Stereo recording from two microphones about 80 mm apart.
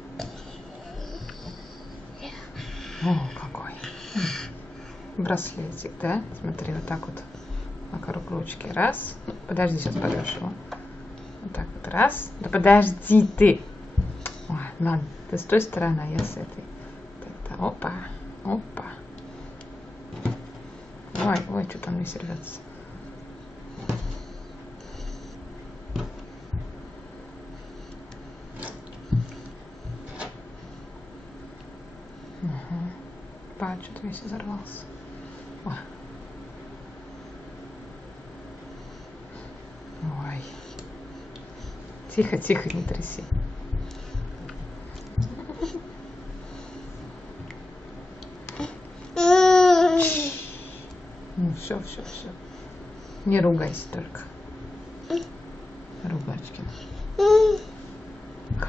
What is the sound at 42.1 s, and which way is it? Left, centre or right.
Speech, left.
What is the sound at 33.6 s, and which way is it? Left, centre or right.
A woman's voice, centre.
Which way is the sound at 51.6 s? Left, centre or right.
Left.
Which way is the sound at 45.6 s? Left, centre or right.
Centre.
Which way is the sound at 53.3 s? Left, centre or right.
Left.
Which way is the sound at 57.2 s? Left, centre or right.
Centre.